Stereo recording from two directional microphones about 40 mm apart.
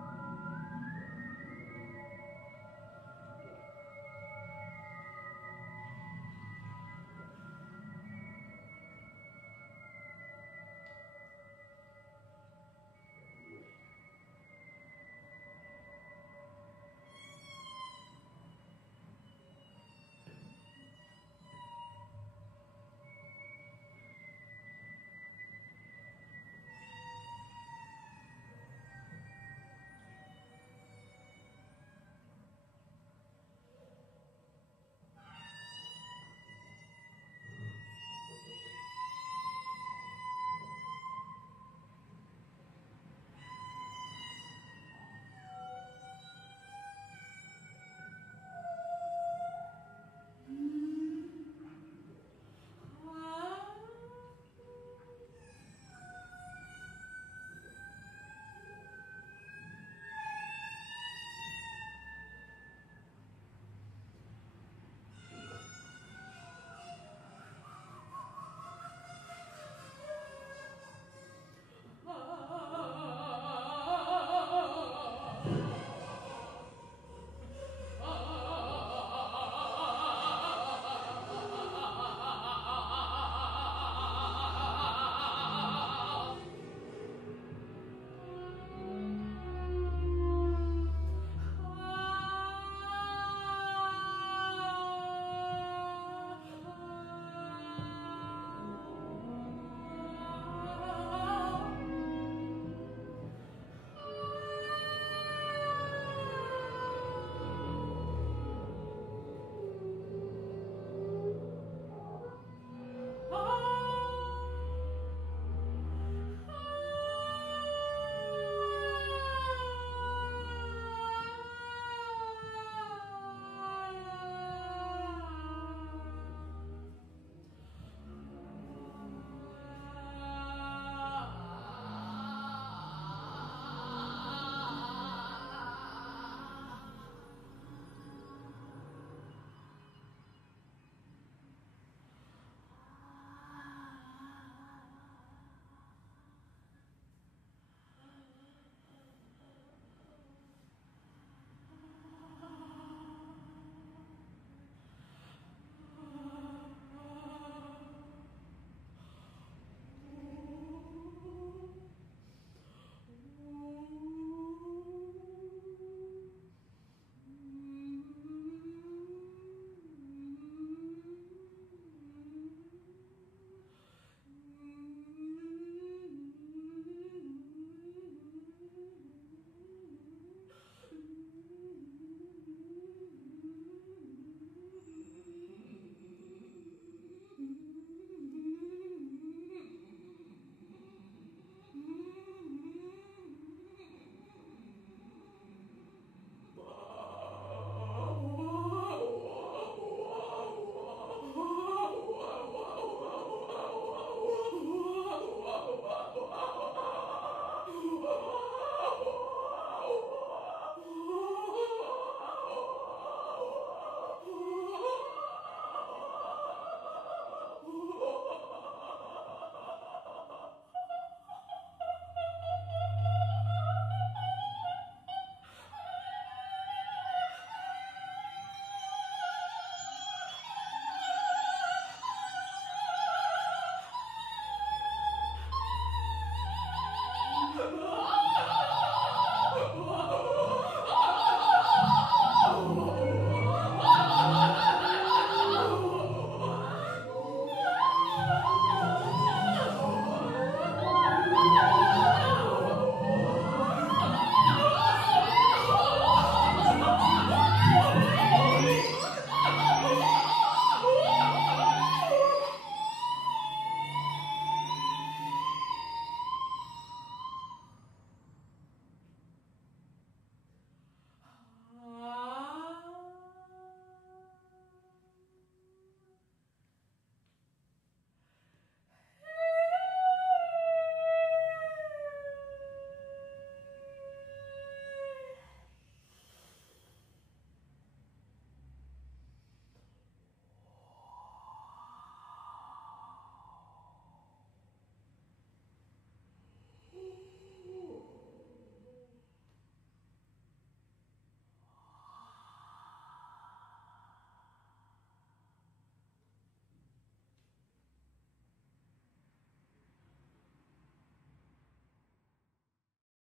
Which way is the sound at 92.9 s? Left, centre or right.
Left.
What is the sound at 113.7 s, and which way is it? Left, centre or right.
Music, left.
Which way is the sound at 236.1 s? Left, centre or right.
Left.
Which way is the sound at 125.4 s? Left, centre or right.
Left.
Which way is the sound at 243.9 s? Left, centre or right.
Left.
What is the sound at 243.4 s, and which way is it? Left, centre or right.
Music, centre.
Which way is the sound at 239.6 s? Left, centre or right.
Centre.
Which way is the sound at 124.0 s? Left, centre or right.
Left.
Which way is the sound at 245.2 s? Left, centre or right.
Left.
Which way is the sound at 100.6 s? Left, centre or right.
Left.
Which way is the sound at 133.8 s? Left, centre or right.
Left.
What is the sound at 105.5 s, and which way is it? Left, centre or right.
Emergency vehicle, left.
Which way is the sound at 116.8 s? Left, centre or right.
Left.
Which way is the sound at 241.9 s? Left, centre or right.
Left.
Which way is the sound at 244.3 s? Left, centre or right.
Left.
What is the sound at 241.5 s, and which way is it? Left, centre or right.
Emergency vehicle, left.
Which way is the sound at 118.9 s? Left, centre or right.
Left.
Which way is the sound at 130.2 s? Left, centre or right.
Centre.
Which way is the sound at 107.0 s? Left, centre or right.
Left.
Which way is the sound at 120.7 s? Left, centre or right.
Left.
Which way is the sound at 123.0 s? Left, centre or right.
Centre.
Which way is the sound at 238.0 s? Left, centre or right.
Left.